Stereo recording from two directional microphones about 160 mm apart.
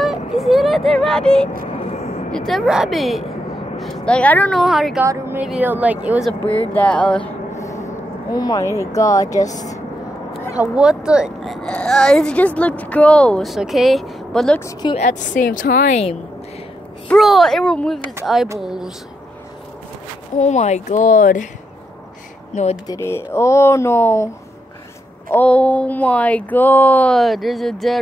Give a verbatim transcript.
You see that there, rabbit? It's a rabbit. Like, I don't know how it got, or maybe it, like it was a bird that. Uh, oh my god! Just uh, what the? Uh, it just looked gross, okay, but looks cute at the same time. Bro, it removed its eyeballs. Oh my god! No, it did it. Oh no! Oh my god! There's a dead.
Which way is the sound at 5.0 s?
15° right (ahead or behind).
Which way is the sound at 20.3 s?
45° left (ahead or behind).